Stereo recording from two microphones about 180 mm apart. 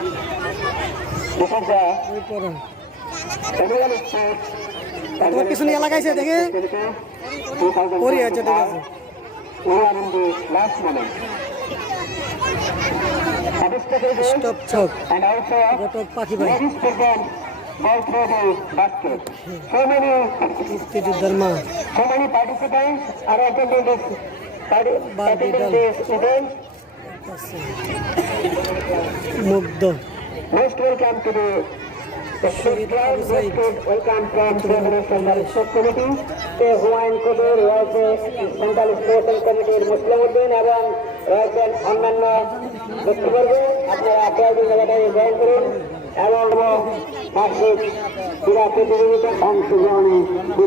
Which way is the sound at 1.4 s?
50° left (ahead or behind).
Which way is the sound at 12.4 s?
55° right (ahead or behind).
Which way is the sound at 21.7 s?
60° left (ahead or behind).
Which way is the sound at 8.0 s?
10° left (ahead or behind).